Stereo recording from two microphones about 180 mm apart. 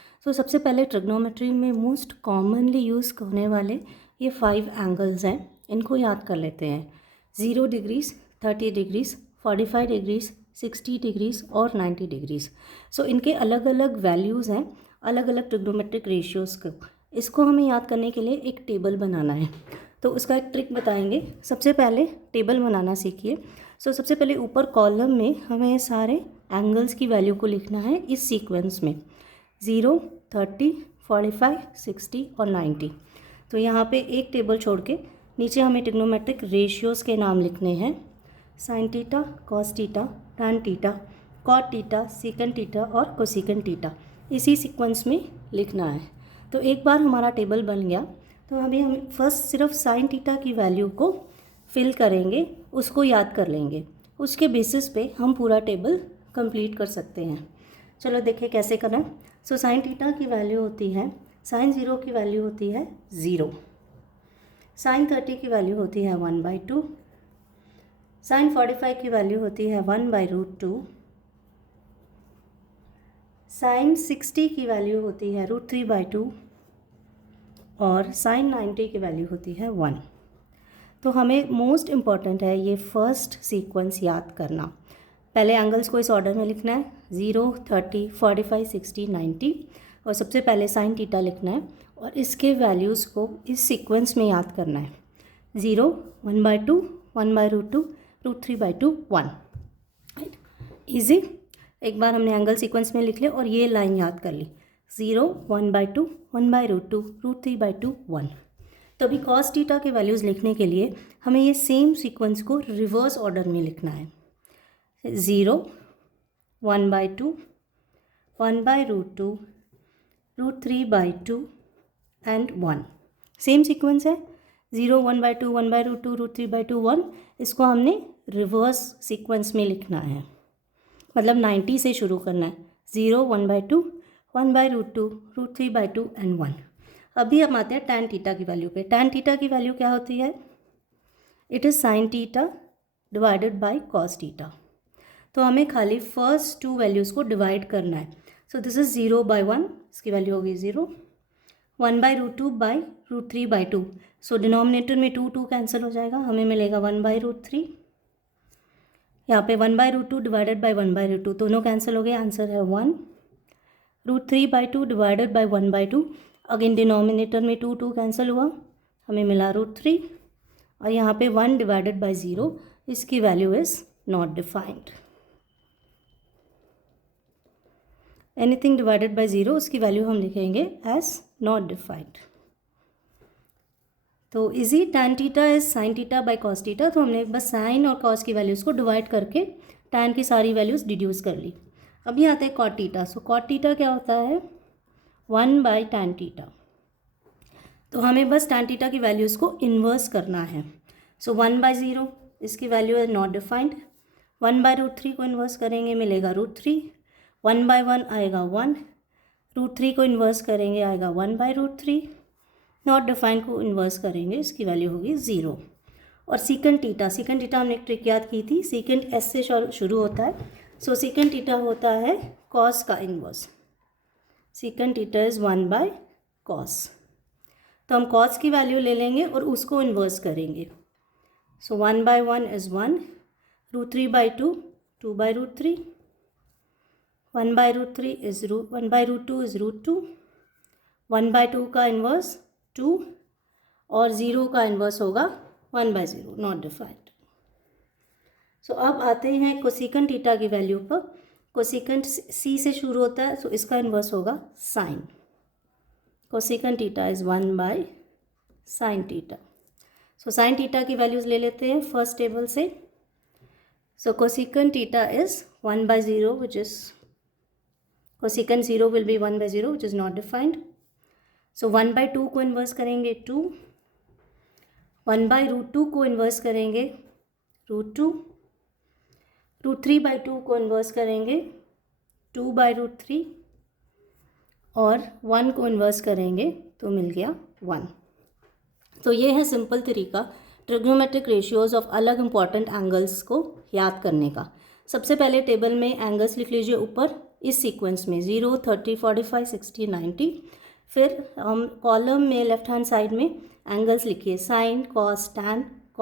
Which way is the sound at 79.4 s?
50° right (ahead or behind).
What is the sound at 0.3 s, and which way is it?
A woman's voice, 35° right (ahead or behind).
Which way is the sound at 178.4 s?
45° right (ahead or behind).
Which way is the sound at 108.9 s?
45° right (ahead or behind).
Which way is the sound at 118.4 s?
55° right (ahead or behind).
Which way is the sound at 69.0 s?
60° right (ahead or behind).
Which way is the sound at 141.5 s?
45° right (ahead or behind).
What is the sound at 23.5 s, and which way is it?
Speech, 40° right (ahead or behind).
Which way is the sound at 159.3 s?
45° right (ahead or behind).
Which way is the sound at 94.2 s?
35° right (ahead or behind).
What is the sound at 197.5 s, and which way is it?
A woman's voice, 45° right (ahead or behind).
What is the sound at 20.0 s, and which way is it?
A woman's voice, 40° right (ahead or behind).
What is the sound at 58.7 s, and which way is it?
A woman's voice, 60° right (ahead or behind).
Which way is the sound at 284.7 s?
45° right (ahead or behind).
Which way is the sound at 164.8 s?
40° right (ahead or behind).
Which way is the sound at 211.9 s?
40° right (ahead or behind).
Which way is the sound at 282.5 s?
45° right (ahead or behind).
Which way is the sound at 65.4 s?
55° right (ahead or behind).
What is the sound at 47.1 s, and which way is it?
A woman's voice, 35° right (ahead or behind).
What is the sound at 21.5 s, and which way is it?
A woman's voice, 45° right (ahead or behind).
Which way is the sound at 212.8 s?
45° right (ahead or behind).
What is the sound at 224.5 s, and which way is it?
A woman's voice, 40° right (ahead or behind).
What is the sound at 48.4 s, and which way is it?
A woman's voice, 50° right (ahead or behind).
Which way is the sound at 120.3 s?
55° right (ahead or behind).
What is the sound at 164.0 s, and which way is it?
Speech, 40° right (ahead or behind).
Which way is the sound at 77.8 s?
55° right (ahead or behind).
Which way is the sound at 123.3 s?
40° right (ahead or behind).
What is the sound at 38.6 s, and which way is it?
A woman's voice, 45° right (ahead or behind).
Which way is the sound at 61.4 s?
55° right (ahead or behind).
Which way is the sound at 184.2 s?
50° right (ahead or behind).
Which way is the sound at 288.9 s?
30° right (ahead or behind).